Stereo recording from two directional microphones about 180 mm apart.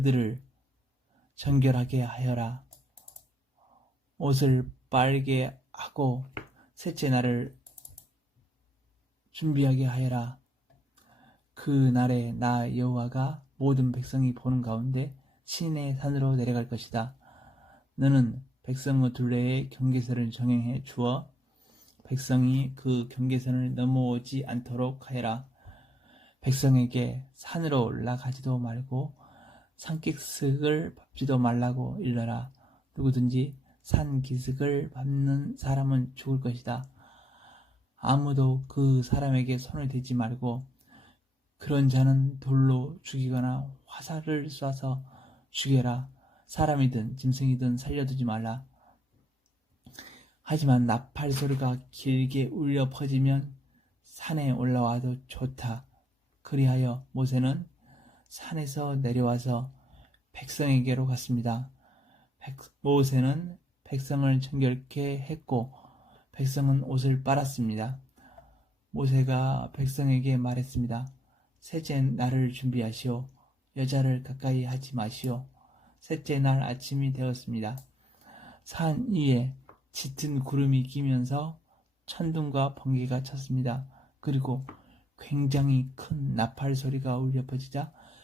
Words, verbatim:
그들을 정결하게 하여라. 옷을 빨게 하고 셋째 날을 준비하게 하여라. 그 날에 나 여호와가 모든 백성이 보는 가운데 시내 산으로 내려갈 것이다. 너는 백성의 둘레에 경계선을 정해 주어 백성이 그 경계선을 넘어오지 않도록 하여라. 백성에게 산으로 올라가지도 말고 산기슭을 밟지도 말라고 일러라. 누구든지 산기슭을 밟는 사람은 죽을 것이다. 아무도 그 사람에게 손을 대지 말고 그런 자는 돌로 죽이거나 화살을 쏴서 죽여라. 사람이든 짐승이든 살려두지 말라. 하지만 나팔 소리가 길게 울려 퍼지면 산에 올라와도 좋다. 그리하여 모세는 산에서 내려와서 백성에게로 갔습니다. 백, 모세는 백성을 정결케 했고 백성은 옷을 빨았습니다. 모세가 백성에게 말했습니다. 셋째 날을 준비하시오. 여자를 가까이 하지 마시오. 셋째 날 아침이 되었습니다. 산 위에 짙은 구름이 끼면서 천둥과 번개가 쳤습니다. 그리고 굉장히 큰 나팔 소리가 울려 퍼지자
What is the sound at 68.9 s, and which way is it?
Speech, 40° right (ahead or behind).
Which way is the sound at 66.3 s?
40° right (ahead or behind).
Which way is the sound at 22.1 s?
30° right (ahead or behind).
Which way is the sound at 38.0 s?
30° right (ahead or behind).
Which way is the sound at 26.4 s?
30° right (ahead or behind).